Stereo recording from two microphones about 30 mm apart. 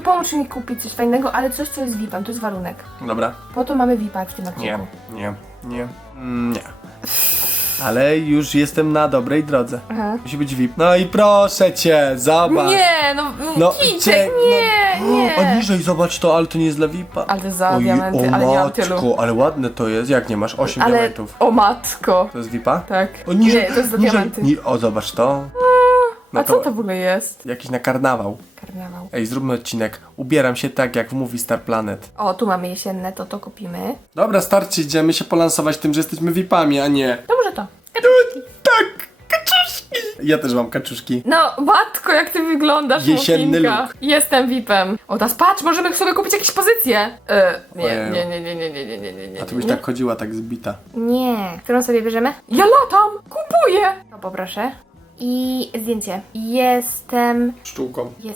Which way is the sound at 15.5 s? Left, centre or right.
Centre.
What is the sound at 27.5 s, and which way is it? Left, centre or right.
Speech, centre.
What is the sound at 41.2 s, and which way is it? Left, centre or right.
A woman's voice, right.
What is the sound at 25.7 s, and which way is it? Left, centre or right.
Cat, right.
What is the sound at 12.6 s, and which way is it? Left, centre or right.
Speech, right.